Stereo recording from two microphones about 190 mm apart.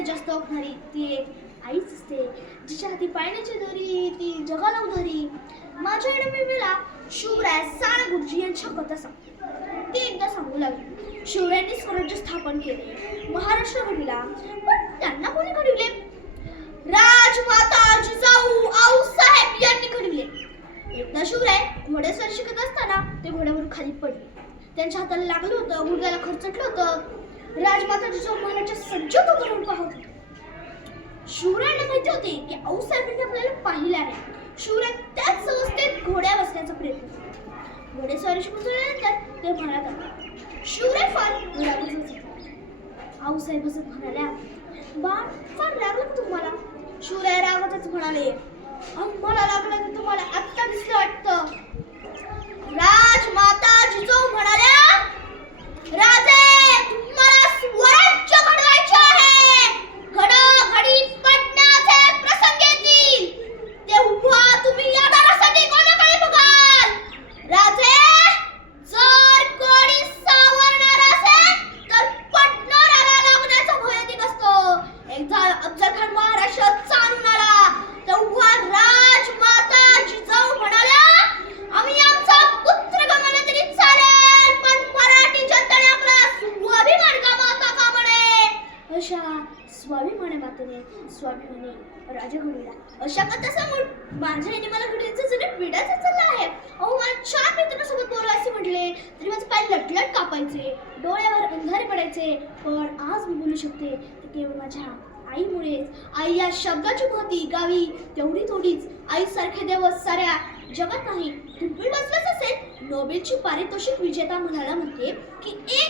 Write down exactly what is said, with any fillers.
जास्त ओळखणारी ती एक आईच असते, जिच्या हाती पाळण्याची दोरी ती जगाला उधारी. माझ्या आईला शिवराय साने गुरुजी यांच्या कथा सांगते. ती एकदा सांगू लागली, शिवरायांनी स्वराज्य स्थापन केले, महाराष्ट्र घडविला, पण त्यांना कोणी घडविले? राजमाता जिजाऊ आऊसाहेब यांनी घडविले. एकदा शिवराय घोड्यास्वारी शिकत असताना ते घोड्यावरून खाली पडले. त्यांच्या हाताला लागलं होतं, गुडघ्याला खरचटलं होतं. राजमाता जिजाऊ महाराजांच्या सज्ज करून पाहत होते. शिवरायांना माहिती होते की आऊसाहेबांनी आपल्याला पाहिले आहे. शिवराय त्याच अवस्थेत घोड्या बसण्याचा प्रयत्न केला. घोडेस्वारी शिकून झाल्यानंतर ते म्हणाले, शिवराय फार घोड्यावर बसले. आऊसाहेब असं म्हणाल्या, बाळ फार लागलं का तुम्हाला? शिवराय रागातच म्हणाले, आम्हाला लागलं तर तुम्हाला आत्ता दिसलं वाटतं. राजमाता जिजाऊ म्हणाल्या, राजे तुम्हाला स्वराज्य घडवायचे आहे. घडोघडी पडण्याचे प्रसंग येतील, तेव्हा तुम्ही यादासाठी कोणाकडे बघाल? राजे जर कोणी सावरणार असेल तर पडणाऱ्याला लागण्याचा भय अधिक असतो. एकदा अफजल खान महाराष्ट्रात चालून आला तेव्हा राजमाता जिजाऊ म्हणाल्या, आम्ही आमचा पुत्र गमावला तरी चालेल, पण मराठी जनतेने आपला स्वाभिमान गमावता कामा नये. अशा स्वाभिमानी मातेने स्वाभिमानी राजा घडविला. अशा कथा सांगून माझ्या आईने मला घडवीचं जरी पिढ्याच चालला आहे. अहो मला चार मित्रांसोबत बोला असे म्हटले तरी माझे पाय लटलट कापायचे, डोळ्यावर अंधारे पडायचे. पण आज मी बोलू शकते ते केवळ माझ्या आईमुळेच. आई या शब्दाची महती गावी तेवढी थोडीच. आईसारखे देवस साऱ्या जगात नाही. तुम्ही बसलाच असेल. नोबेलची पारितोषिक विजेता म्हणाला म्हणते की एक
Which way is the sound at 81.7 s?
25° left (ahead or behind).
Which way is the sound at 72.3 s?
25° left (ahead or behind).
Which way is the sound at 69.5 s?
25° left (ahead or behind).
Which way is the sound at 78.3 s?
25° left (ahead or behind).